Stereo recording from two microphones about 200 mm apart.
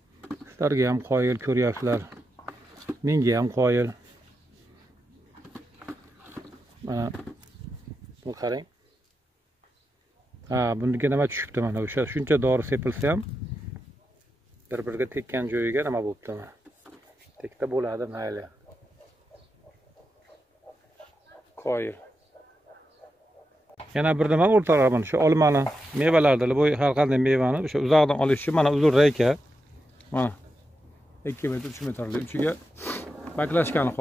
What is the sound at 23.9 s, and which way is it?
Speech, 5° right (ahead or behind).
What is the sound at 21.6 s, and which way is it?
Speech, 10° left (ahead or behind).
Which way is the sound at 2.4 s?
10° right (ahead or behind).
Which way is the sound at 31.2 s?
10° left (ahead or behind).